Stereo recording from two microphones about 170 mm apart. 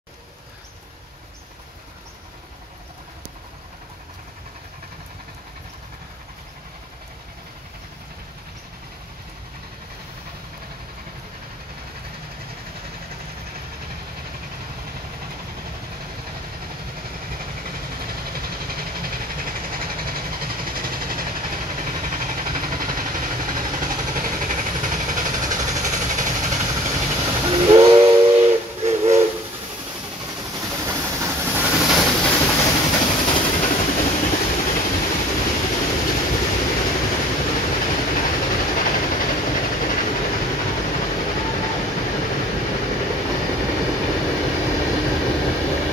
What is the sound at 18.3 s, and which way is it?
Vehicle, 60° right (ahead or behind).